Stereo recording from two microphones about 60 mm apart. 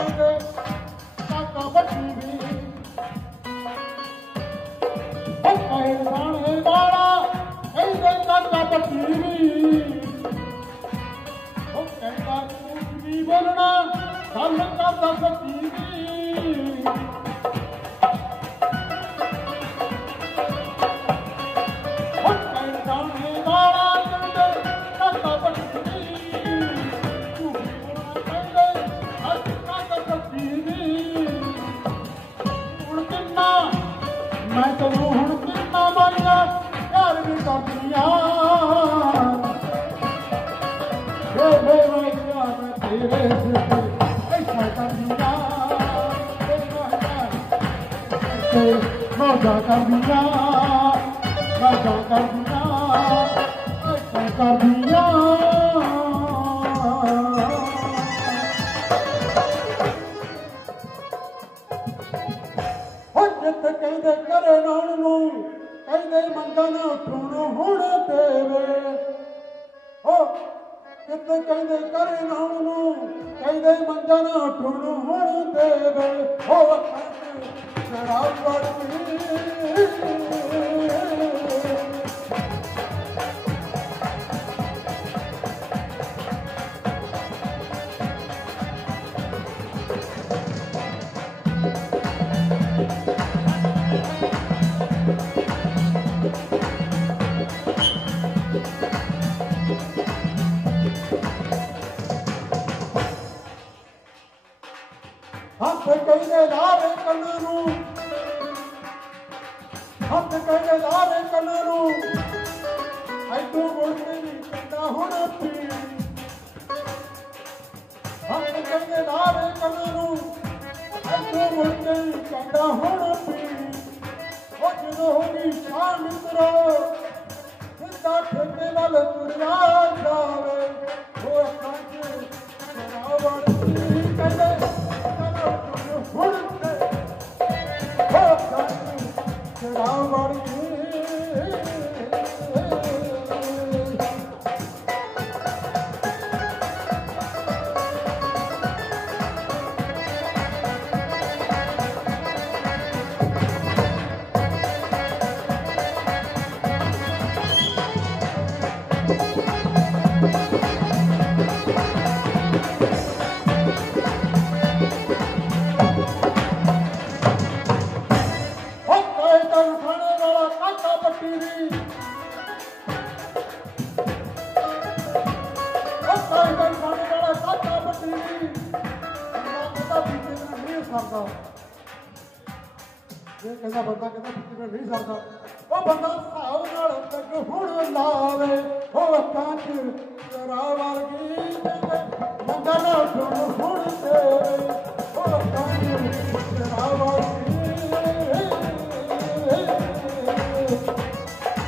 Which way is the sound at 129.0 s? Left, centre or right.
Centre.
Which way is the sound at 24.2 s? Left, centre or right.
Left.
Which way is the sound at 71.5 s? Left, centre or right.
Right.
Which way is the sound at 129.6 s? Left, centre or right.
Centre.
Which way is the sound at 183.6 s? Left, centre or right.
Centre.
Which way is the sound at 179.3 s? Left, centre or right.
Centre.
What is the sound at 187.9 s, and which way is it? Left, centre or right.
Speech, right.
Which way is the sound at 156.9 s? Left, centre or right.
Centre.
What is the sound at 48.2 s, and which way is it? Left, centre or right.
Speech, left.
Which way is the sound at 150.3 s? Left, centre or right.
Centre.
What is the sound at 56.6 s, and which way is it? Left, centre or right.
Music, centre.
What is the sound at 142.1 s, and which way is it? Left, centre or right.
Music, centre.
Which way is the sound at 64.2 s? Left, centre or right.
Right.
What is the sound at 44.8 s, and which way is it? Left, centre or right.
Music, left.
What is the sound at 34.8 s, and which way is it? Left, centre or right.
Music, left.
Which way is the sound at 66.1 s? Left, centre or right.
Right.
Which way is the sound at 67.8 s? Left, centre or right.
Right.